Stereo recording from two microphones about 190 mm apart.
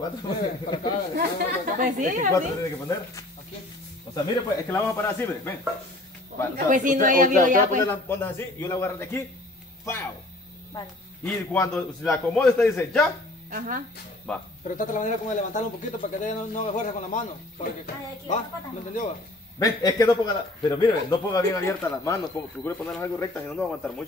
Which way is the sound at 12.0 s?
5° left (ahead or behind).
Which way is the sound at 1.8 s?
45° right (ahead or behind).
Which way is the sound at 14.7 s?
40° left (ahead or behind).